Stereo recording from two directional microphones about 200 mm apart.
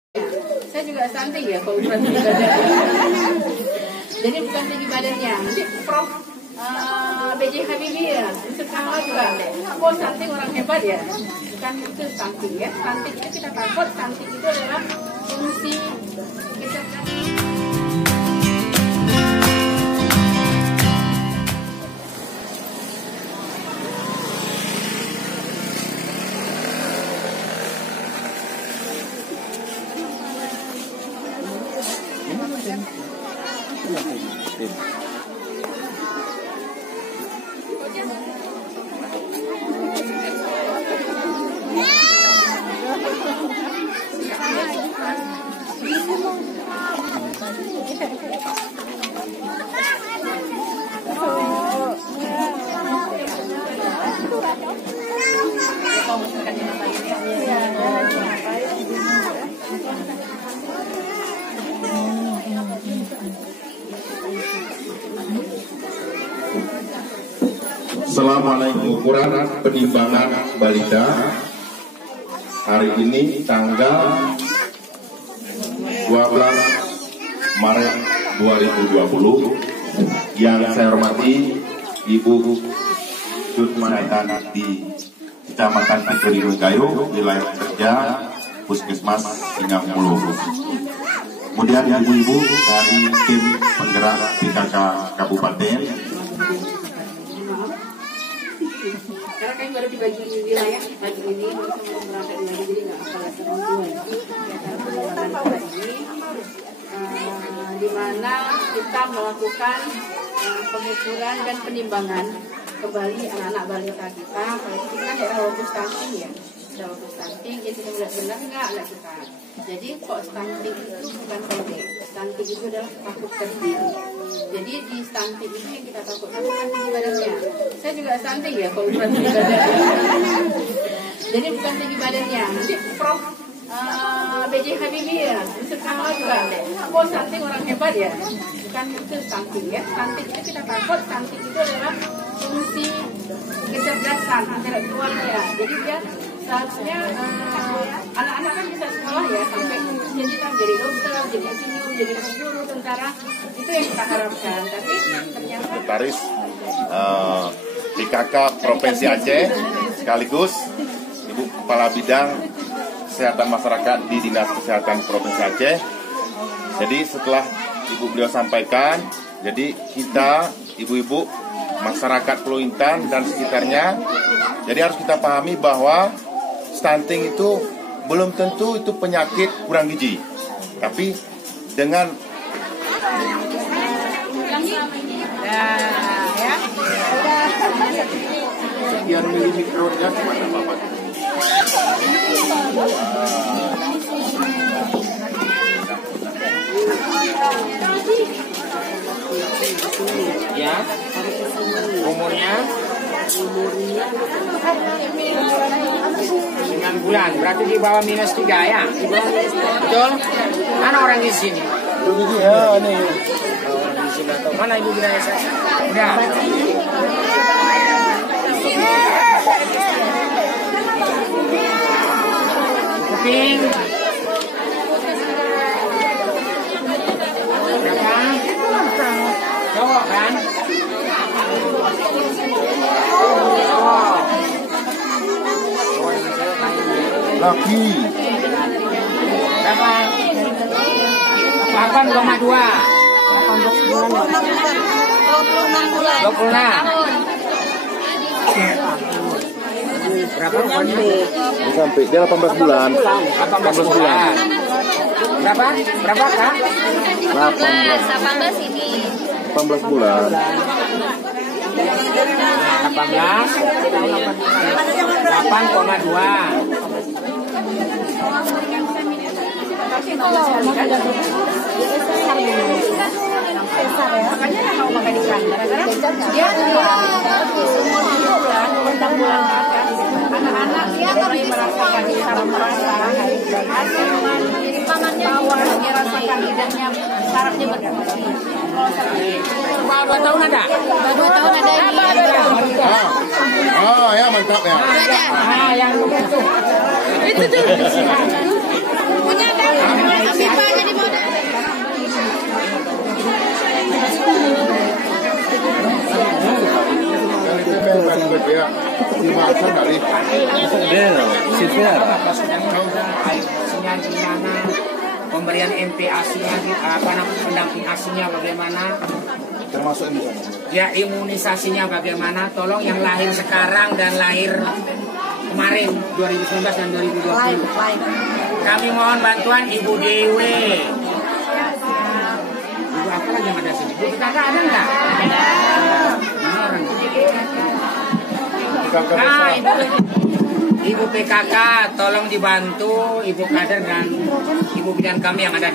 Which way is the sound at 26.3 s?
50° left (ahead or behind).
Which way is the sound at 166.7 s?
5° right (ahead or behind).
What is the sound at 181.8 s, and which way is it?
Speech, centre (ahead or behind).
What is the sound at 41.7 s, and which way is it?
Crowd, 25° right (ahead or behind).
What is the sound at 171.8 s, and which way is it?
Speech, 5° right (ahead or behind).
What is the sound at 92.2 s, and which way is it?
Music, 15° left (ahead or behind).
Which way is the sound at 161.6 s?
Centre (ahead or behind).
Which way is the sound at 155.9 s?
Centre (ahead or behind).